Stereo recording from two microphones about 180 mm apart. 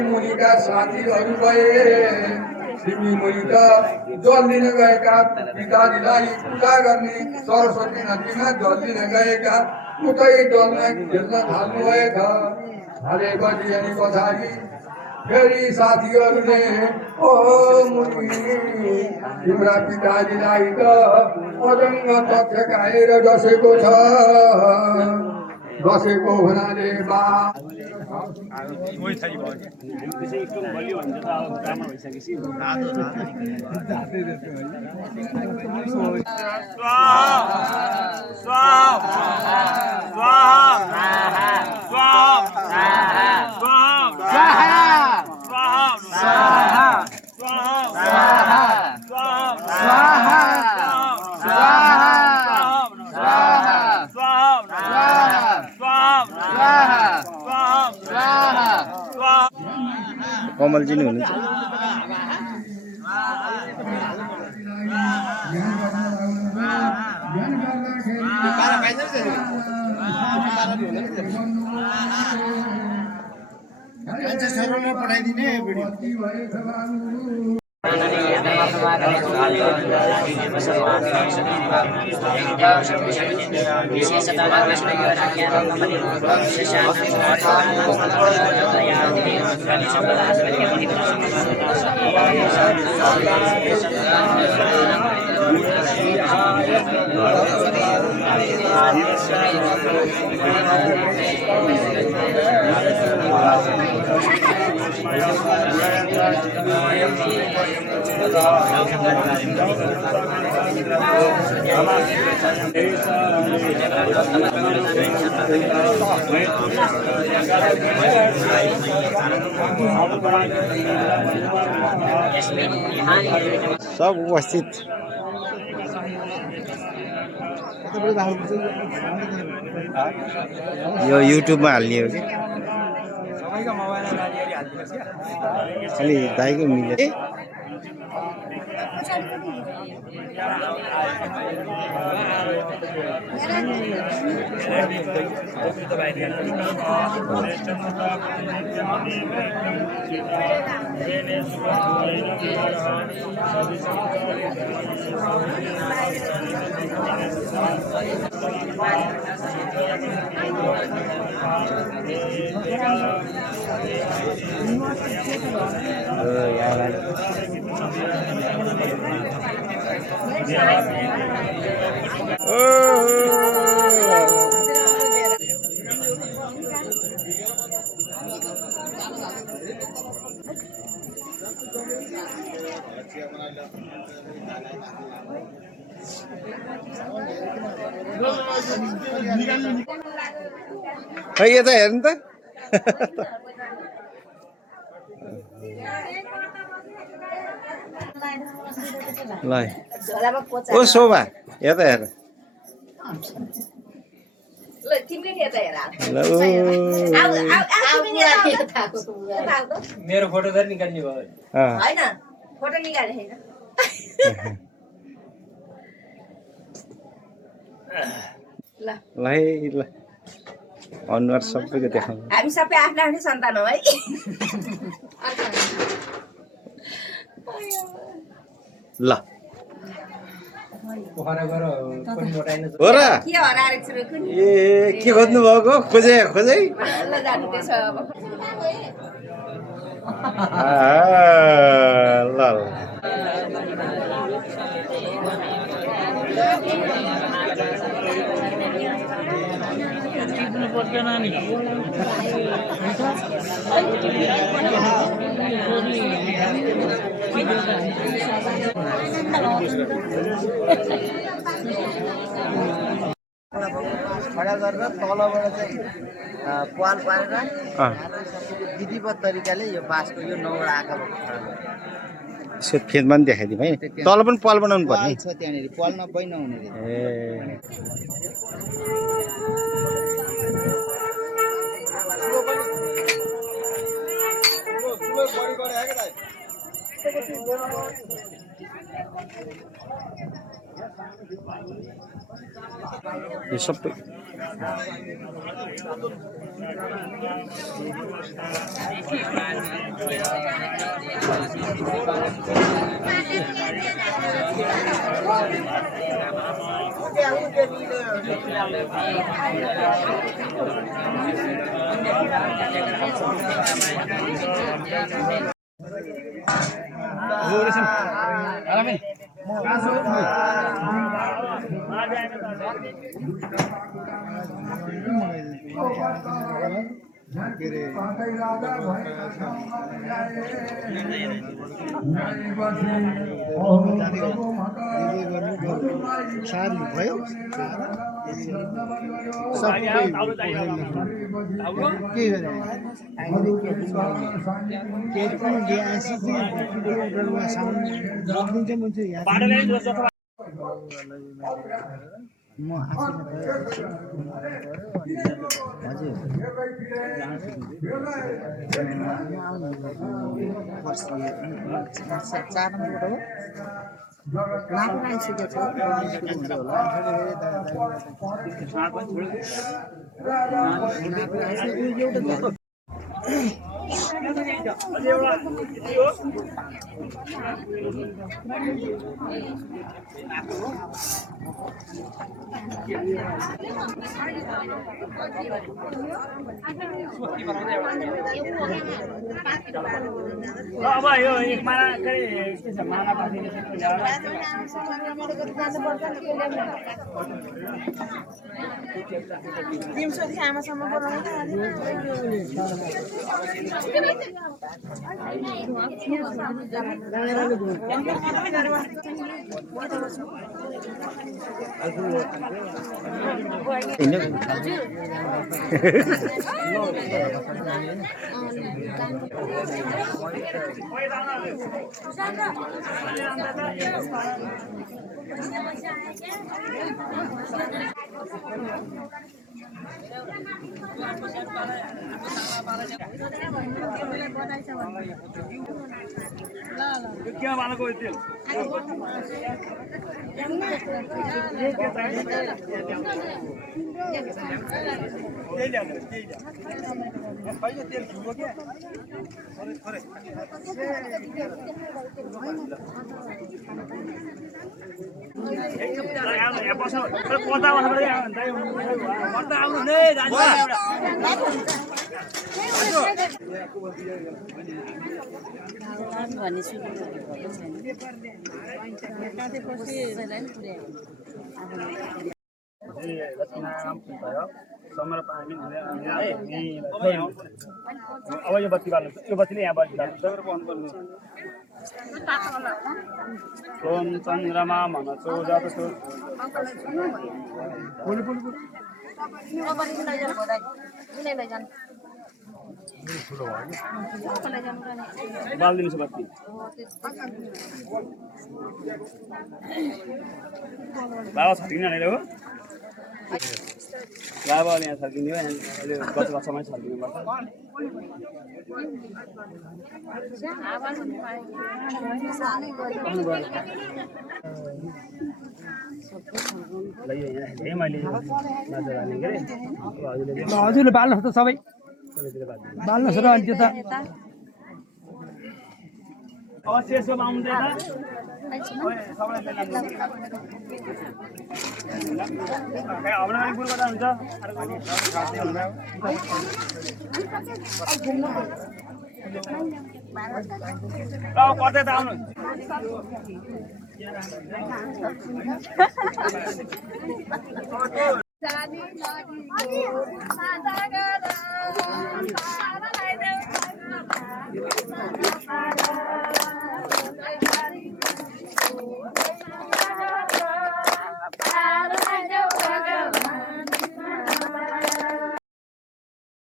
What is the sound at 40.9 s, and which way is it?
Speech, 10° right (ahead or behind).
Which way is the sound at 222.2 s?
20° left (ahead or behind).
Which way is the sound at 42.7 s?
5° right (ahead or behind).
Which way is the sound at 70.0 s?
25° right (ahead or behind).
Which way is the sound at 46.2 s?
5° right (ahead or behind).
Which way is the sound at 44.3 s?
Centre (ahead or behind).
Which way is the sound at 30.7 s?
5° left (ahead or behind).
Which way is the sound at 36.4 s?
Centre (ahead or behind).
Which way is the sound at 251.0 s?
15° left (ahead or behind).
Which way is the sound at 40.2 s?
5° left (ahead or behind).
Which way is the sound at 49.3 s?
15° left (ahead or behind).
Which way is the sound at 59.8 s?
40° right (ahead or behind).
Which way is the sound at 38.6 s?
5° left (ahead or behind).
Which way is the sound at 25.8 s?
45° right (ahead or behind).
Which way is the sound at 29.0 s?
10° left (ahead or behind).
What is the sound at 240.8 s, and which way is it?
Speech, 10° right (ahead or behind).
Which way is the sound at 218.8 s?
5° right (ahead or behind).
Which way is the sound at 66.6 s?
Centre (ahead or behind).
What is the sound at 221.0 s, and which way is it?
Speech, 5° right (ahead or behind).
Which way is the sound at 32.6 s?
15° right (ahead or behind).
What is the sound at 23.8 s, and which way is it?
Music, 50° right (ahead or behind).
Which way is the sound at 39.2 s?
20° right (ahead or behind).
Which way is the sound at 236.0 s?
10° right (ahead or behind).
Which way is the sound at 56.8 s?
Centre (ahead or behind).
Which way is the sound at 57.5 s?
10° right (ahead or behind).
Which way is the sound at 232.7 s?
10° right (ahead or behind).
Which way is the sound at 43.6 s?
25° left (ahead or behind).